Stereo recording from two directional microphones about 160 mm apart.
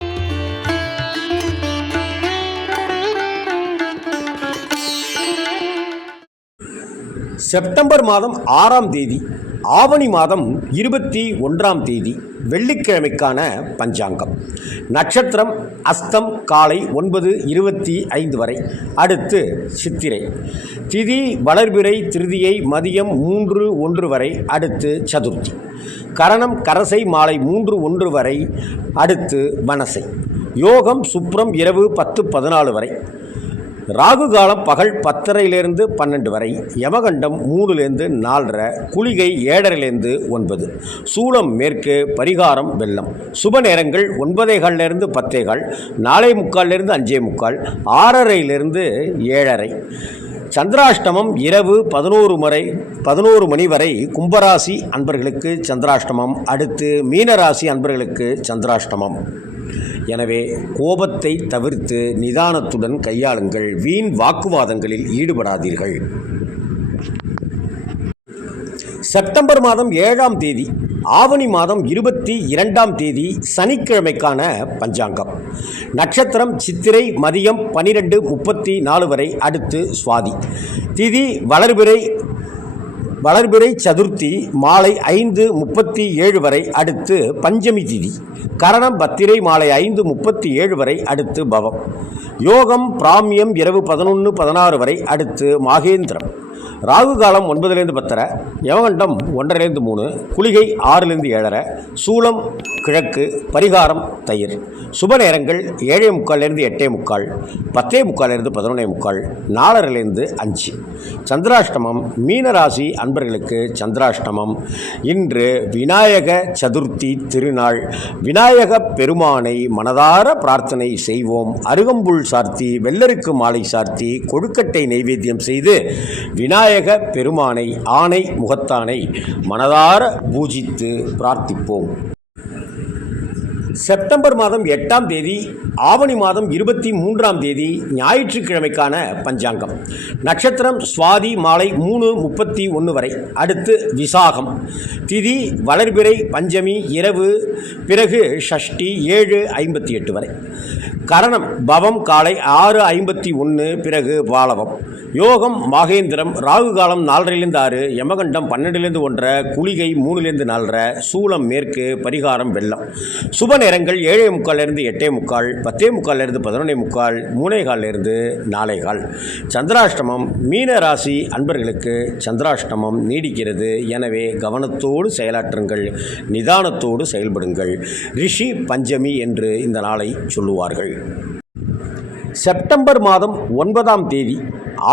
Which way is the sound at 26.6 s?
15° left (ahead or behind).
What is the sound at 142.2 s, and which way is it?
A man's voice, 15° left (ahead or behind).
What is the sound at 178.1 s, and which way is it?
A man's voice, 15° left (ahead or behind).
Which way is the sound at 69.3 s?
35° left (ahead or behind).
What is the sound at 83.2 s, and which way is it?
A man's voice, 20° left (ahead or behind).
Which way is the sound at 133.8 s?
30° left (ahead or behind).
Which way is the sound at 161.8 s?
10° left (ahead or behind).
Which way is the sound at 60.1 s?
20° left (ahead or behind).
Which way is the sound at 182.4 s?
25° left (ahead or behind).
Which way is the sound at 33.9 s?
15° left (ahead or behind).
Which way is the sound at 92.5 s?
20° left (ahead or behind).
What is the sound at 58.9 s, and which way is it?
A man's voice, 30° left (ahead or behind).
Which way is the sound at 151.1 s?
20° left (ahead or behind).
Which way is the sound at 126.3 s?
15° left (ahead or behind).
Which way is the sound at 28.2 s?
15° left (ahead or behind).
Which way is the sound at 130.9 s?
20° left (ahead or behind).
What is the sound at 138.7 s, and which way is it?
A man's voice, 15° left (ahead or behind).